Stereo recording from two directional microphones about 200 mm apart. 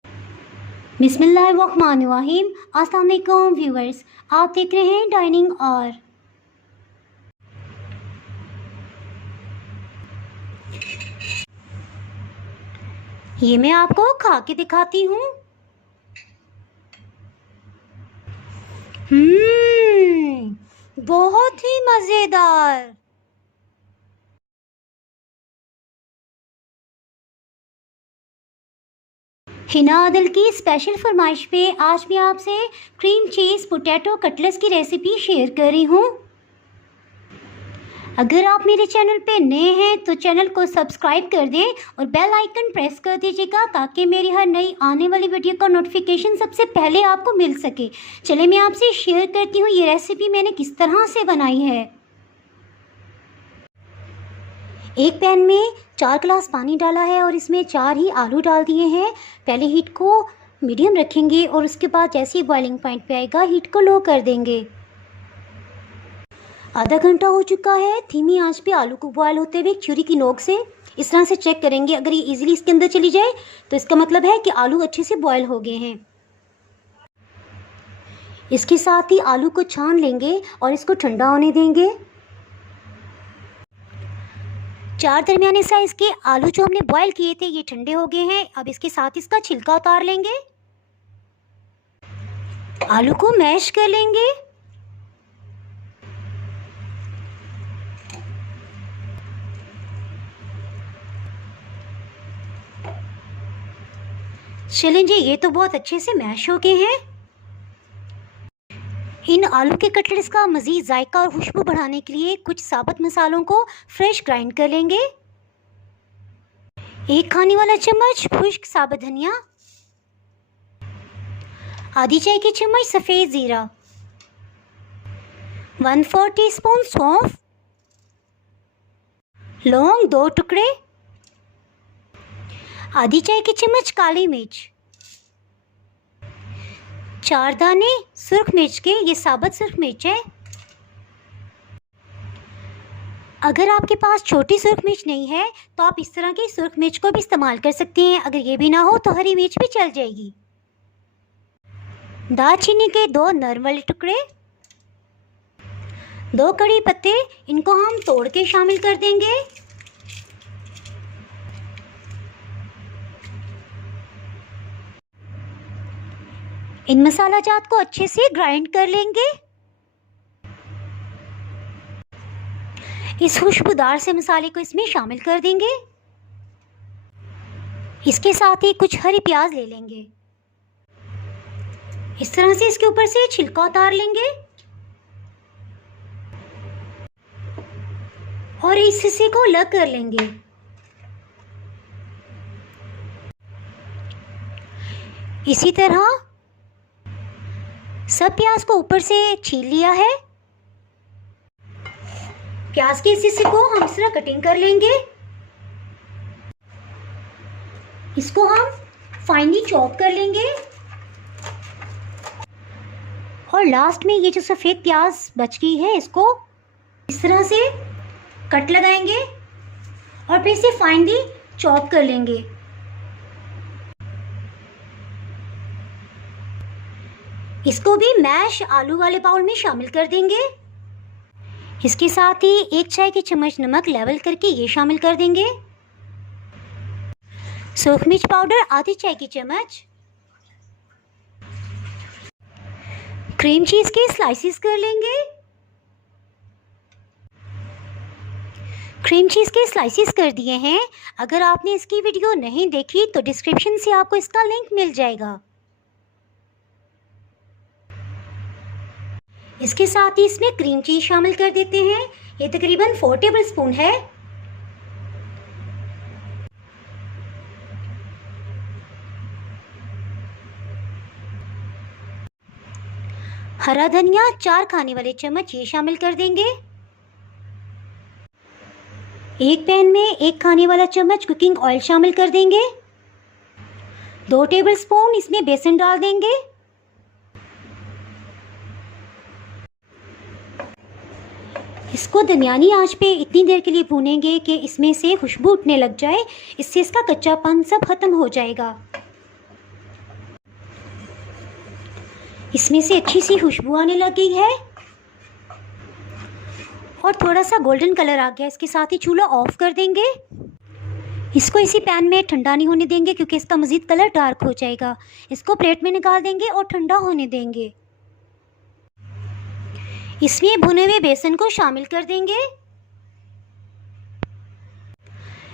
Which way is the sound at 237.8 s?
50° left (ahead or behind).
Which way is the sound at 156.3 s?
50° left (ahead or behind).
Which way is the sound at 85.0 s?
50° left (ahead or behind).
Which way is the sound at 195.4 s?
45° left (ahead or behind).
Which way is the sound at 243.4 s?
50° left (ahead or behind).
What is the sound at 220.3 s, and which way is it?
A woman's voice, 55° right (ahead or behind).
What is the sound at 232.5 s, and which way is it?
Speech, 55° left (ahead or behind).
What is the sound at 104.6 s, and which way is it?
A woman's voice, 50° left (ahead or behind).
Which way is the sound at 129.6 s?
55° left (ahead or behind).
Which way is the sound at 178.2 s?
55° left (ahead or behind).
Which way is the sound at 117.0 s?
55° left (ahead or behind).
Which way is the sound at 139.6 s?
50° left (ahead or behind).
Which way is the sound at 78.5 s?
25° left (ahead or behind).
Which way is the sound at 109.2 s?
50° left (ahead or behind).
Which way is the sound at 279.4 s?
30° left (ahead or behind).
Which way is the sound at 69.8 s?
25° left (ahead or behind).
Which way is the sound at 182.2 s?
50° left (ahead or behind).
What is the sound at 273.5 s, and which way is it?
Speech, 55° left (ahead or behind).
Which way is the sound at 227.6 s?
55° left (ahead or behind).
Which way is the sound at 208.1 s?
50° right (ahead or behind).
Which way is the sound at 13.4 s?
55° left (ahead or behind).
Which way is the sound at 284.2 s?
35° left (ahead or behind).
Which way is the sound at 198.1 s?
45° left (ahead or behind).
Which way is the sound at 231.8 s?
55° left (ahead or behind).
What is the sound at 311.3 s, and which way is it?
Speech, 45° left (ahead or behind).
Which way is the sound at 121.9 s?
55° left (ahead or behind).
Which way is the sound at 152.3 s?
55° left (ahead or behind).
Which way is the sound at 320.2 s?
55° left (ahead or behind).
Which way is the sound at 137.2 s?
50° left (ahead or behind).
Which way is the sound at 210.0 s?
50° right (ahead or behind).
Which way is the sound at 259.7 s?
55° left (ahead or behind).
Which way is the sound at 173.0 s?
50° left (ahead or behind).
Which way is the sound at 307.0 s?
45° left (ahead or behind).